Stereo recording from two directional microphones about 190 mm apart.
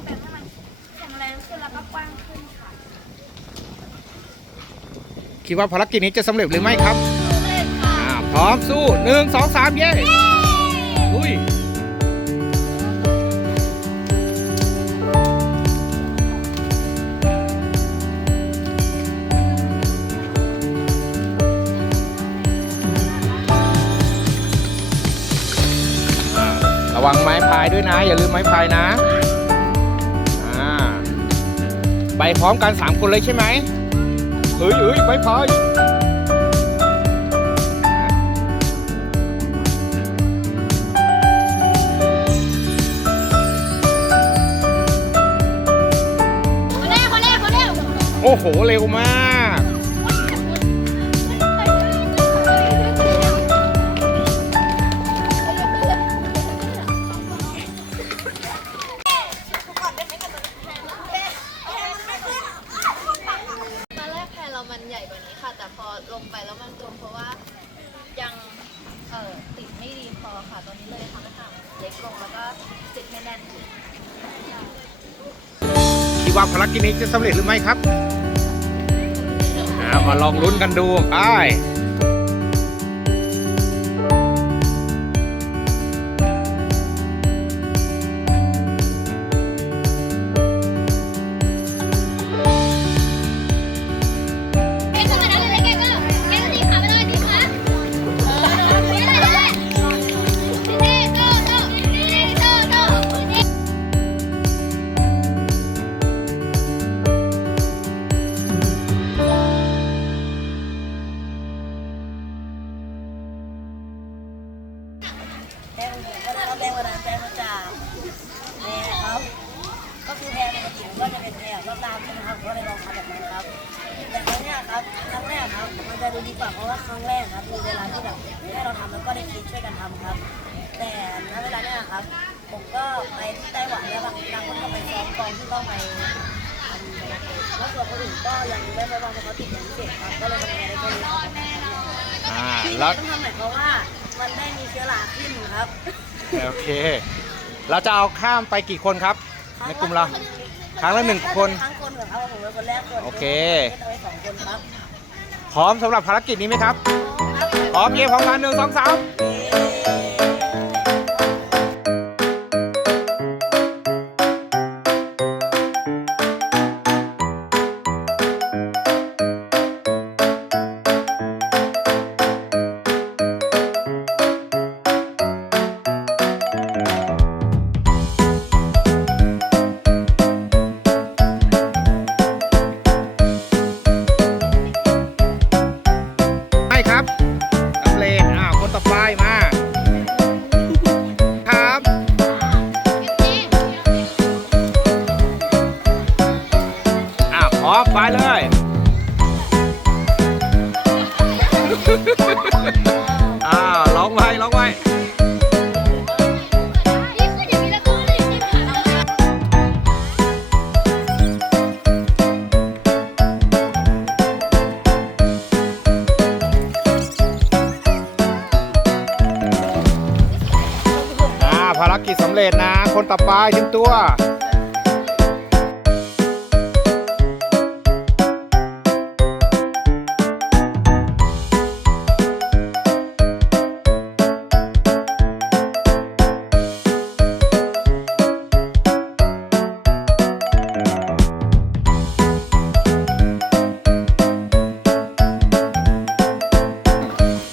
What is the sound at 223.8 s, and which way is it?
Music, centre (ahead or behind).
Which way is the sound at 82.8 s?
20° right (ahead or behind).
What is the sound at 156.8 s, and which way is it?
Music, centre (ahead or behind).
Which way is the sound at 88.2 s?
Centre (ahead or behind).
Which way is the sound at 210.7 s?
Centre (ahead or behind).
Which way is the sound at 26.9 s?
5° right (ahead or behind).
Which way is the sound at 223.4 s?
Centre (ahead or behind).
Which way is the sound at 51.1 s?
Centre (ahead or behind).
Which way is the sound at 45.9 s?
Centre (ahead or behind).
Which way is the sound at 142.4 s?
5° right (ahead or behind).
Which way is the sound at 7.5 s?
Centre (ahead or behind).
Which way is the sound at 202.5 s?
Centre (ahead or behind).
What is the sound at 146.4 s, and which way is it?
Speech, 5° right (ahead or behind).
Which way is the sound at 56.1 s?
Centre (ahead or behind).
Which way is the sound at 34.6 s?
5° right (ahead or behind).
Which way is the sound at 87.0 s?
15° right (ahead or behind).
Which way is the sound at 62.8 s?
10° right (ahead or behind).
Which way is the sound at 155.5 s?
10° right (ahead or behind).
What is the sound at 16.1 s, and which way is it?
Music, 5° right (ahead or behind).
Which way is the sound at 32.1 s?
5° right (ahead or behind).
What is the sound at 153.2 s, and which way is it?
Speech, 10° right (ahead or behind).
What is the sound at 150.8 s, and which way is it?
Speech, 10° right (ahead or behind).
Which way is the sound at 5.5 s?
5° right (ahead or behind).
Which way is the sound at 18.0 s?
15° right (ahead or behind).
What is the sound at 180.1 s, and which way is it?
Music, centre (ahead or behind).